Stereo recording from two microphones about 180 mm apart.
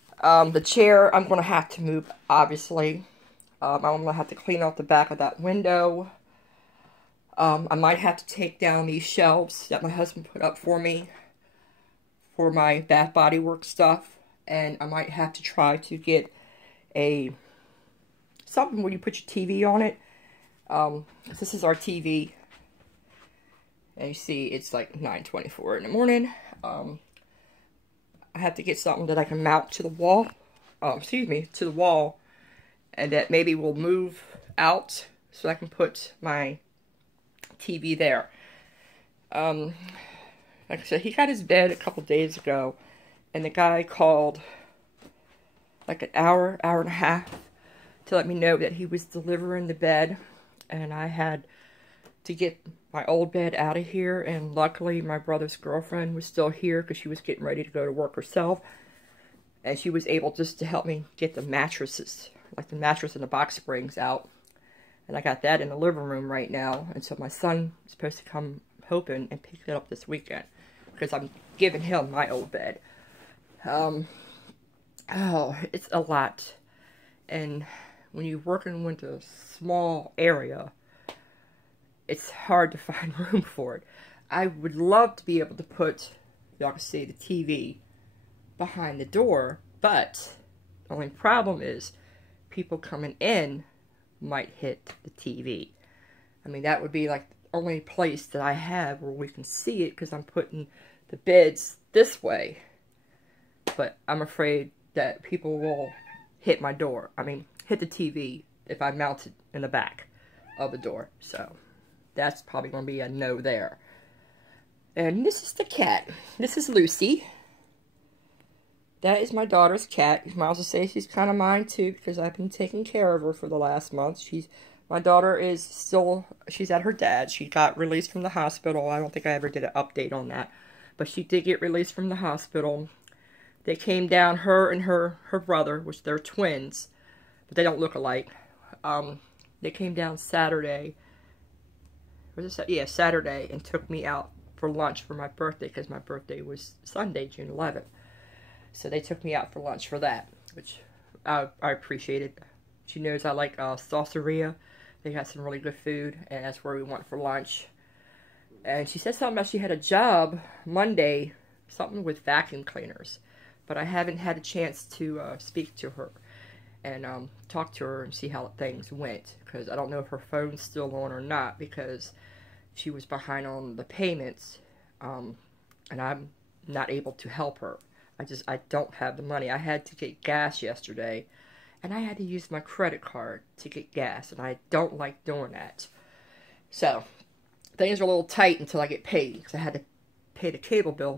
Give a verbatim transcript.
Um, the chair I'm going to have to move, obviously. Um, I'm going to have to clean out the back of that window. Um, I might have to take down these shelves that my husband put up for me for my Bath Body Works stuff. And I might have to try to get a something where you put your T V on it. Um, this is our T V. And you see it's like nine twenty-four in the morning. Um, I have to get something that I can mount to the wall. Um, excuse me, to the wall. And that maybe will move out so I can put my T V there. Um, like I said, he got his bed a couple days ago. And the guy called like an hour, hour and a half to let me know that he was delivering the bed. And I had to get my old bed out of here. And luckily my brother's girlfriend was still here because she was getting ready to go to work herself. And she was able just to help me get the mattresses, like the mattress and the box springs out. And I got that in the living room right now. And so my son is supposed to come hoping and pick it up this weekend. Because I'm giving him my old bed. Um, oh, it's a lot. And when you're working with a small area, it's hard to find room for it. I would love to be able to put, y'all can see the T V behind the door, but the only problem is people coming in might hit the T V. I mean, that would be like the only place that I have where we can see it because I'm putting the beds this way. But I'm afraid that people will hit my door. I mean, hit the T V if I mount it in the back of the door. So, that's probably going to be a no there. And this is the cat. This is Lucy. That is my daughter's cat. You might also say she's kind of mine too because I've been taking care of her for the last month. She's My daughter is still, she's at her dad's. She got released from the hospital. I don't think I ever did an update on that. But she did get released from the hospital. They came down, her and her, her brother, which they're twins, but they don't look alike. Um, they came down Saturday, was it, yeah, Saturday, and took me out for lunch for my birthday, because my birthday was Sunday, June eleventh. So they took me out for lunch for that, which I, I appreciated. She knows I like uh, Sauceria. They got some really good food, and that's where we went for lunch. And she said something about she had a job Monday, something with vacuum cleaners. But I haven't had a chance to uh, speak to her and um, talk to her and see how things went. Because I don't know if her phone's still on or not, because she was behind on the payments. Um, and I'm not able to help her. I just, I don't have the money. I had to get gas yesterday. And I had to use my credit card to get gas. And I don't like doing that. So, things are a little tight until I get paid. Because I had to pay the cable bill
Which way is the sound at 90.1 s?
20° left (ahead or behind).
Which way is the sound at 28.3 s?
50° left (ahead or behind).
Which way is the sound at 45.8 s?
5° left (ahead or behind).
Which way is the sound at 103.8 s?
5° left (ahead or behind).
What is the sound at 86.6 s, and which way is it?
Speech, 45° left (ahead or behind).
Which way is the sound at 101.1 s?
Centre (ahead or behind).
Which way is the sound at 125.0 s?
20° right (ahead or behind).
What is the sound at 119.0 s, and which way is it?
Speech, 35° right (ahead or behind).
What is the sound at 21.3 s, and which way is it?
Speech, 30° left (ahead or behind).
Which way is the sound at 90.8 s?
10° left (ahead or behind).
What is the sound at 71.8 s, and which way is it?
Speech, 5° left (ahead or behind).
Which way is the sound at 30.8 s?
10° left (ahead or behind).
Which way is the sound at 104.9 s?
Centre (ahead or behind).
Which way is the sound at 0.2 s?
Centre (ahead or behind).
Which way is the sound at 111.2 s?
10° left (ahead or behind).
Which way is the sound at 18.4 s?
10° left (ahead or behind).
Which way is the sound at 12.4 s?
65° left (ahead or behind).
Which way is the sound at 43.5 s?
5° left (ahead or behind).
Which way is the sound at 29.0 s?
20° left (ahead or behind).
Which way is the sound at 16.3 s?
10° left (ahead or behind).